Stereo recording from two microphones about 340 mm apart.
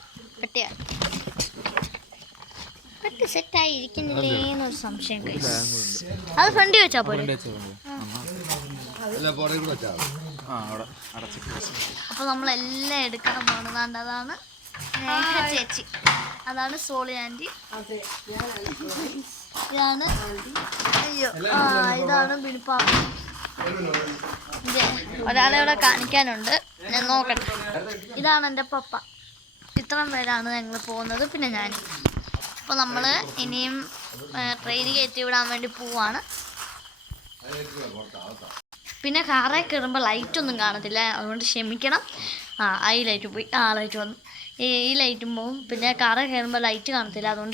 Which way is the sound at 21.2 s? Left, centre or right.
Centre.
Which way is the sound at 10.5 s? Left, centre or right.
Centre.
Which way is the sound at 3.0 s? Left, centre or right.
Centre.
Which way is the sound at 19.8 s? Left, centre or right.
Centre.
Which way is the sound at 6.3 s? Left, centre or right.
Centre.